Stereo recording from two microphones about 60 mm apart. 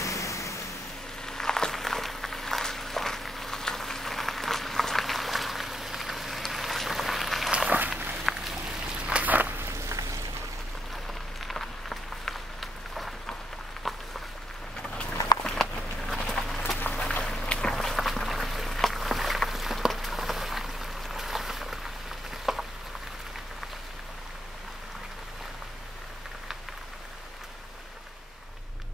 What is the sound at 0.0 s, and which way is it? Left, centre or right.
Waves, left.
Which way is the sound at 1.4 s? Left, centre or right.
Centre.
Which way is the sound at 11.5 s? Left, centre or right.
Centre.